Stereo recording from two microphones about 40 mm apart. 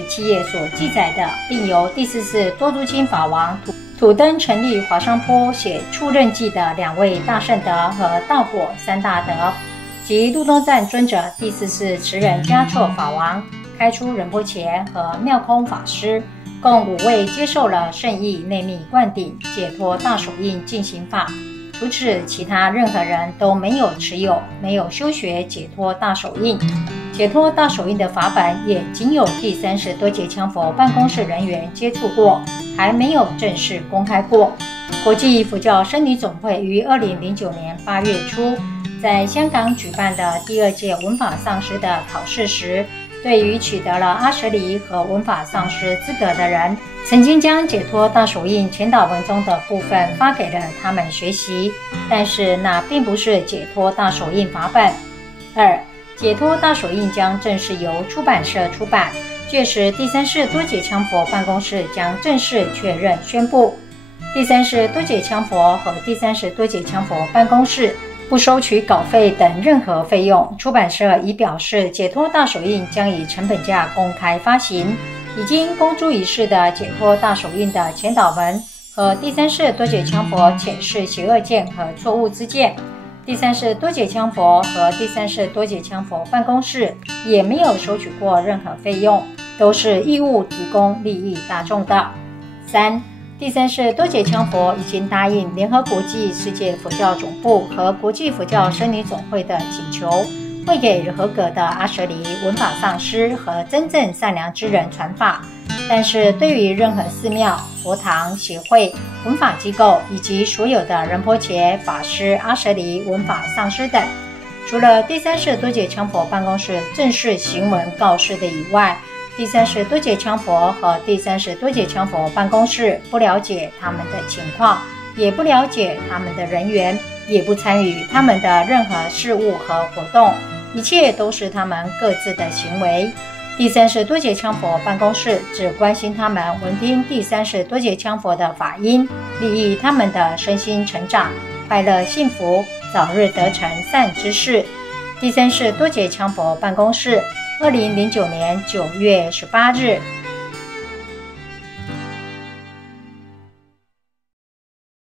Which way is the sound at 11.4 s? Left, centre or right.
Right.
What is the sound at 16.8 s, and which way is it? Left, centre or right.
Speech, centre.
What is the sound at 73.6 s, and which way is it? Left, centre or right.
A woman's voice, right.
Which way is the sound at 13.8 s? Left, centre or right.
Right.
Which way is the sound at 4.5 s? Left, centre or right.
Centre.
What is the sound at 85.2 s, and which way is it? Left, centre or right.
Speech, right.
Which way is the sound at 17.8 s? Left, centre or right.
Right.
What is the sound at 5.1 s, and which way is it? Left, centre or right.
Speech, centre.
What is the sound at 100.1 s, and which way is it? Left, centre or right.
Speech, centre.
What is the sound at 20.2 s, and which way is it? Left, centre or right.
Speech, right.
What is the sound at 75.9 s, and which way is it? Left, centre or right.
Speech, right.